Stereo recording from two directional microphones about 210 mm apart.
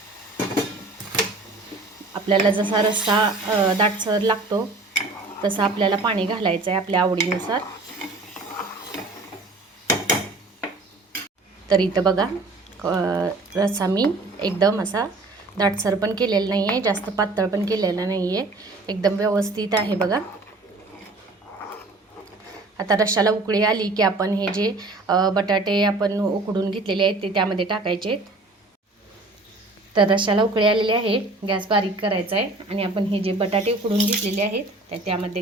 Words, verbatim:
आपल्याला जसा रस्सा दाटसर लागतो तसं आपल्याला पाणी घालायचं आहे आपल्या आवडीनुसार. तर इथं बघा रस्सा मी एकदम असा दाटसर पण केलेला नाही आहे, जास्त पातळ पण केलेला नाही आहे, एकदम व्यवस्थित आहे बघा. आता रश्शाला उकळी आली की आपण हे जे बटाटे आपण उकडून घेतलेले आहेत ते त्यामध्ये टाकायचे. तर रश्शाला उकळी आलेली आहे, गॅस बारीक करायचा आहे आणि आपण हे जे बटाटे उकडून घेतलेले आहेत त्या त्यामध्ये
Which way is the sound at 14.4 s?
15° right (ahead or behind).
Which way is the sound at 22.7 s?
15° right (ahead or behind).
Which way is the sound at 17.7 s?
15° right (ahead or behind).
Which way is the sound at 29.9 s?
25° right (ahead or behind).